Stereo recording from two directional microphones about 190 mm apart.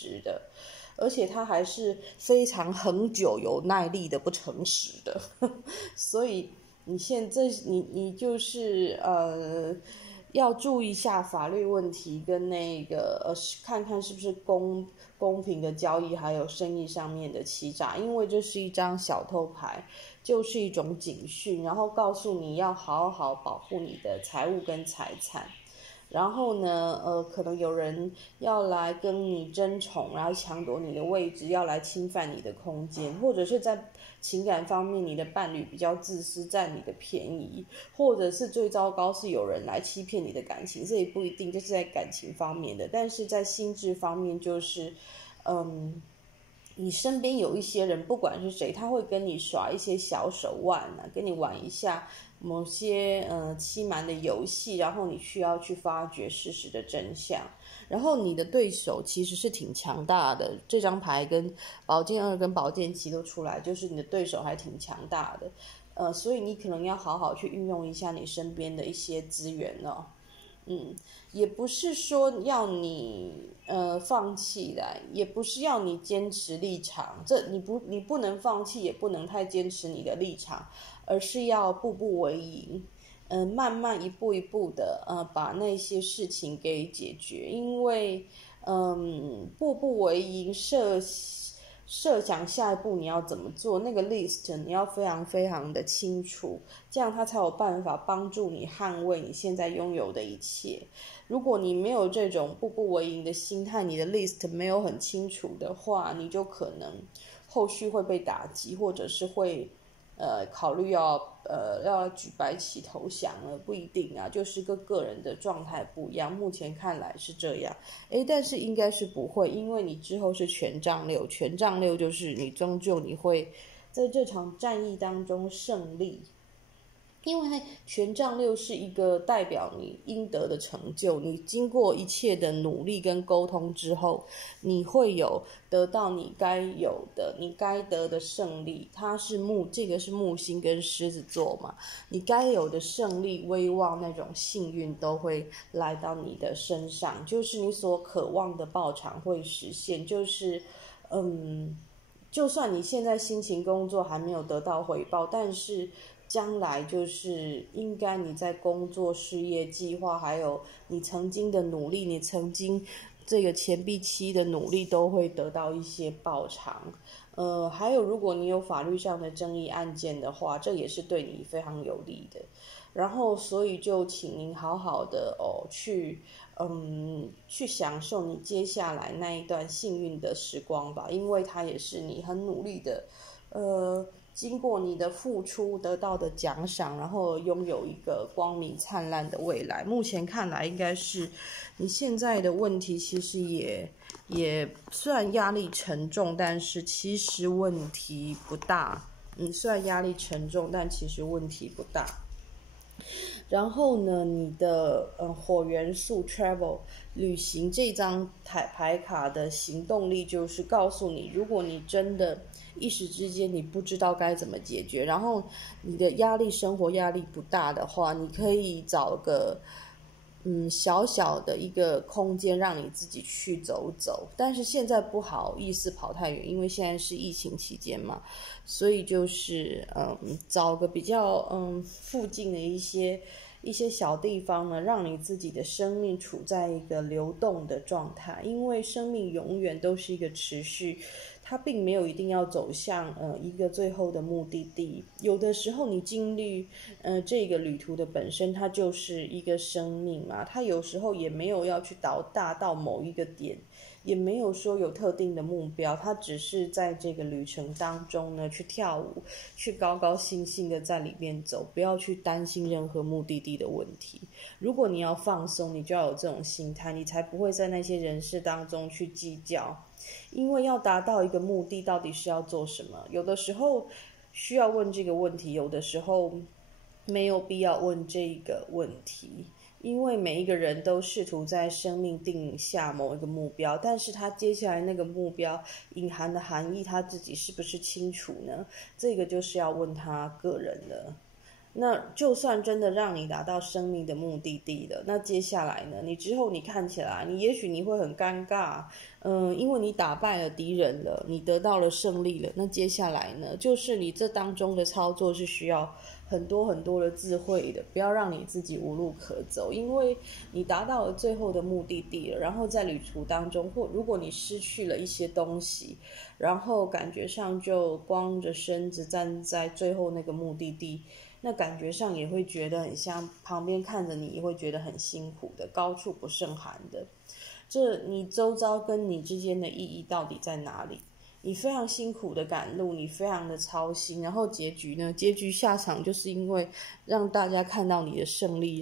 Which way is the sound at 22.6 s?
20° right (ahead or behind).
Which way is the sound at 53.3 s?
20° right (ahead or behind).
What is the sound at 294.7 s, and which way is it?
Speech, 35° right (ahead or behind).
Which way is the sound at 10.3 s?
35° right (ahead or behind).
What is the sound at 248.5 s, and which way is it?
A woman's voice, 35° right (ahead or behind).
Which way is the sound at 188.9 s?
10° right (ahead or behind).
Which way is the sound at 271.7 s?
35° right (ahead or behind).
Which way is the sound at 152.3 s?
25° right (ahead or behind).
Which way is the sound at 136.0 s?
25° right (ahead or behind).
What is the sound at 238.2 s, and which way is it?
Speech, 35° right (ahead or behind).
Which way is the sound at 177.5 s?
20° right (ahead or behind).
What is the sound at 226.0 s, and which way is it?
Speech, 25° right (ahead or behind).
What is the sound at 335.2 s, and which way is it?
A woman's voice, 45° right (ahead or behind).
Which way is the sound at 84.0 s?
25° right (ahead or behind).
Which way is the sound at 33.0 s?
25° right (ahead or behind).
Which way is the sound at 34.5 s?
25° right (ahead or behind).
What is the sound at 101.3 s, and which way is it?
Speech, 20° right (ahead or behind).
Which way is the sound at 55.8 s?
25° right (ahead or behind).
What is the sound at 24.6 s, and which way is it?
A woman's voice, 25° right (ahead or behind).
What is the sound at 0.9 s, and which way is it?
Speech, 25° right (ahead or behind).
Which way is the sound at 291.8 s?
35° right (ahead or behind).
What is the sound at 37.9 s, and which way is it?
A woman's voice, 20° right (ahead or behind).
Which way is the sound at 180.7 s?
25° right (ahead or behind).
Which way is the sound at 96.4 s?
25° right (ahead or behind).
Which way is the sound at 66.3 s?
30° right (ahead or behind).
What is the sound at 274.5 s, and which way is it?
A woman's voice, 35° right (ahead or behind).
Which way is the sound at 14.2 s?
25° right (ahead or behind).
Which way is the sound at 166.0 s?
25° right (ahead or behind).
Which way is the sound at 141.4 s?
20° right (ahead or behind).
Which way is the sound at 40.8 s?
20° right (ahead or behind).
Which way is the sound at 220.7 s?
25° right (ahead or behind).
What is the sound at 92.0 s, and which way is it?
A woman's voice, 25° right (ahead or behind).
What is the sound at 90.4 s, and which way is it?
Speech, 20° right (ahead or behind).